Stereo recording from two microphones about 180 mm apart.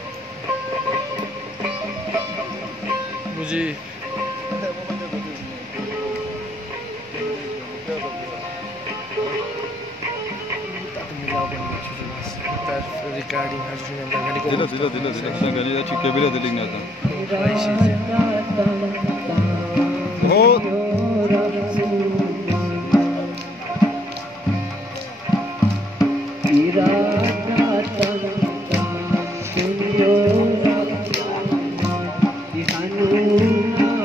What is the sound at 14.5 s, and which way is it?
Speech, 30° left (ahead or behind).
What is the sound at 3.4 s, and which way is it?
Speech, 5° right (ahead or behind).